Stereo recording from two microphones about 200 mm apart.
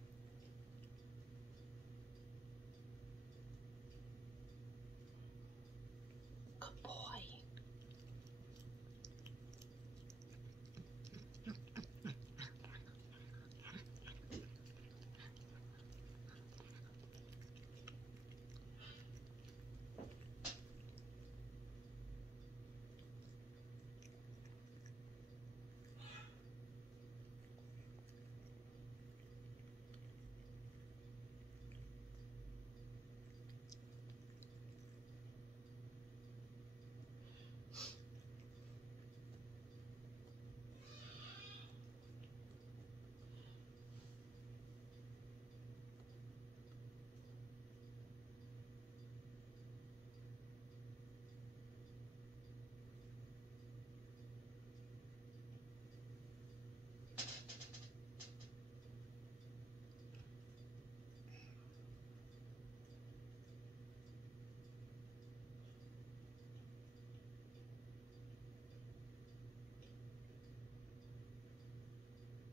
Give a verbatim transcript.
Good boy.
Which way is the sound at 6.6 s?
10° left (ahead or behind).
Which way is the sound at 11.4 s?
15° right (ahead or behind).